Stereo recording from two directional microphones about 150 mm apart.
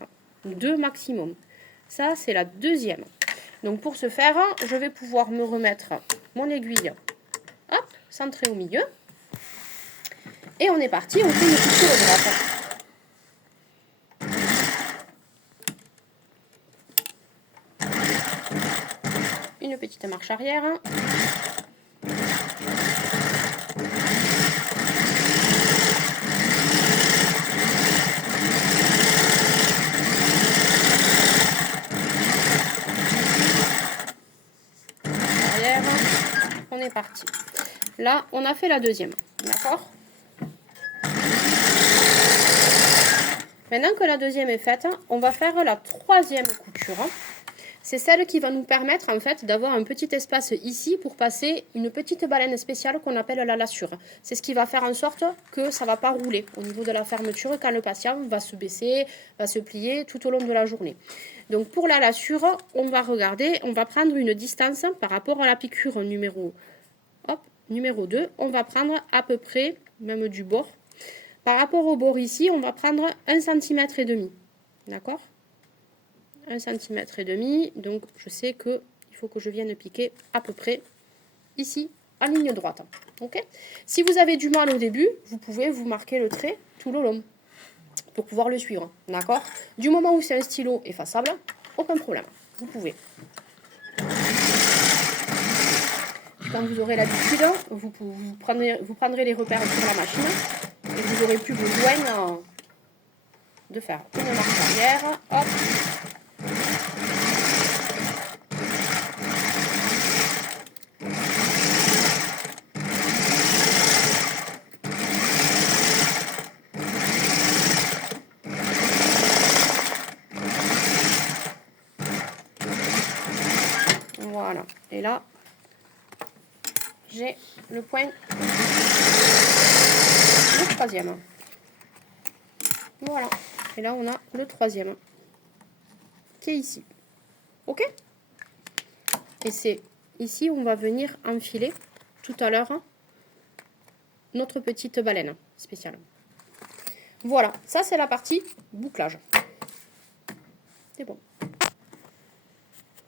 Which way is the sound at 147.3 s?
55° right (ahead or behind).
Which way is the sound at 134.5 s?
65° right (ahead or behind).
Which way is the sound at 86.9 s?
25° left (ahead or behind).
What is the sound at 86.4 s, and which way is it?
Speech, 10° left (ahead or behind).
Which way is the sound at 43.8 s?
80° right.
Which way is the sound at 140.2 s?
70° right (ahead or behind).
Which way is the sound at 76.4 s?
75° right (ahead or behind).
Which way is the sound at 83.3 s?
65° right (ahead or behind).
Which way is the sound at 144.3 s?
65° right (ahead or behind).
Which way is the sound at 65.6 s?
80° right.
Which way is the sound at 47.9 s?
75° right (ahead or behind).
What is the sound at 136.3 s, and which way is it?
Speech, 65° right (ahead or behind).